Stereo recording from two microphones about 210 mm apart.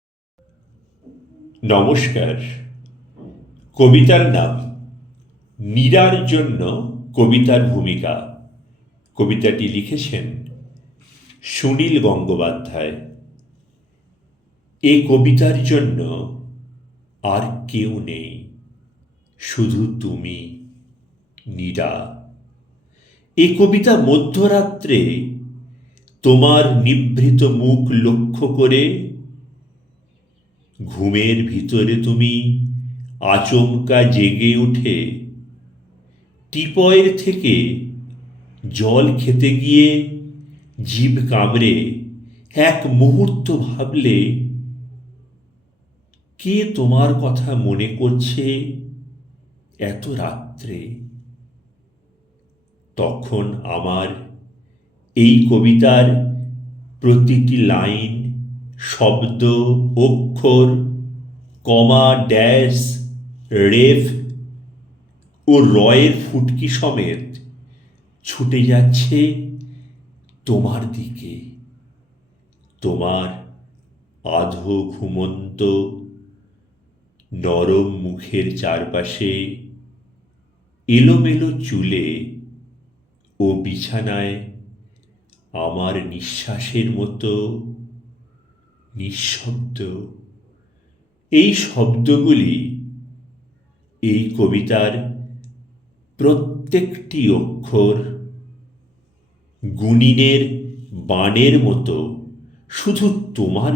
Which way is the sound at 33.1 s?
35° left (ahead or behind).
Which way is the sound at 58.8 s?
40° left (ahead or behind).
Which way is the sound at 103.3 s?
40° left (ahead or behind).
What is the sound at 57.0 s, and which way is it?
Speech, 35° left (ahead or behind).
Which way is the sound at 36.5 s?
35° left (ahead or behind).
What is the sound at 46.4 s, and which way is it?
Speech, 40° left (ahead or behind).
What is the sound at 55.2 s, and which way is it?
Speech, 40° left (ahead or behind).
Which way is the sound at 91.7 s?
40° left (ahead or behind).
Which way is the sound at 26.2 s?
40° left (ahead or behind).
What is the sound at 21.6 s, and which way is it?
Speech, 45° left (ahead or behind).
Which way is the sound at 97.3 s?
40° left (ahead or behind).